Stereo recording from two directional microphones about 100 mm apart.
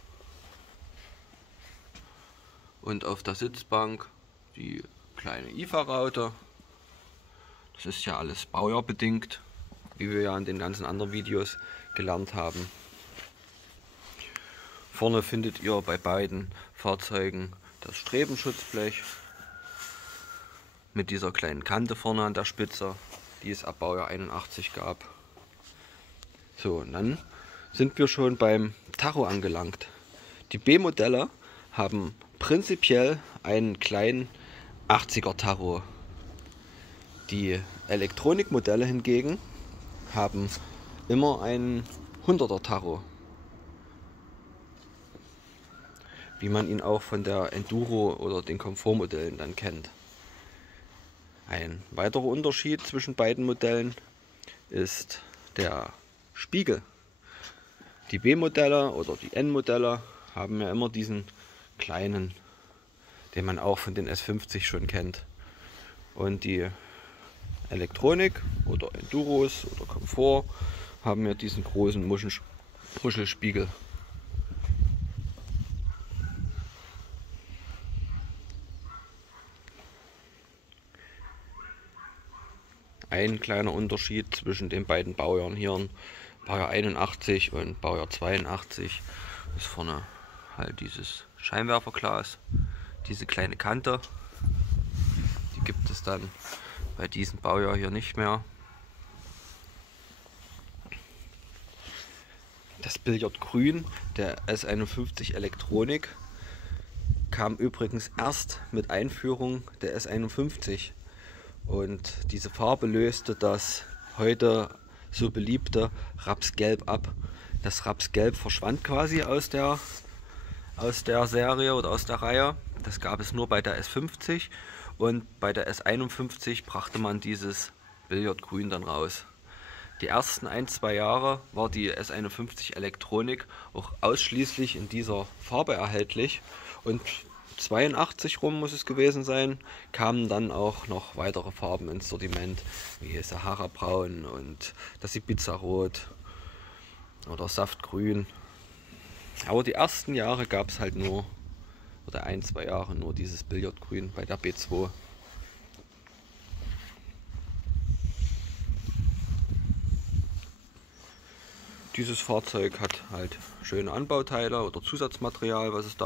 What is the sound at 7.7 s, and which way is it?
Speech, 5° left (ahead or behind).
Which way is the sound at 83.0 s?
30° right (ahead or behind).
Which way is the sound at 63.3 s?
20° right (ahead or behind).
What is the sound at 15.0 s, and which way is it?
Speech, 20° right (ahead or behind).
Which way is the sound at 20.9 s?
25° right (ahead or behind).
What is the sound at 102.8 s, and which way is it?
Speech, 5° right (ahead or behind).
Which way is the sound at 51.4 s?
20° right (ahead or behind).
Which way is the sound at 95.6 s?
30° right (ahead or behind).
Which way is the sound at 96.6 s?
30° right (ahead or behind).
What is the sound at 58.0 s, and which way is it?
Speech, 10° right (ahead or behind).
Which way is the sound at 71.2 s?
5° right (ahead or behind).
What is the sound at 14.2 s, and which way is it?
Whispering, 20° right (ahead or behind).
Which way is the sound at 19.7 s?
60° right (ahead or behind).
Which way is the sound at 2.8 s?
Centre (ahead or behind).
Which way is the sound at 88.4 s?
25° right (ahead or behind).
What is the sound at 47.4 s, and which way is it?
Speech, 10° right (ahead or behind).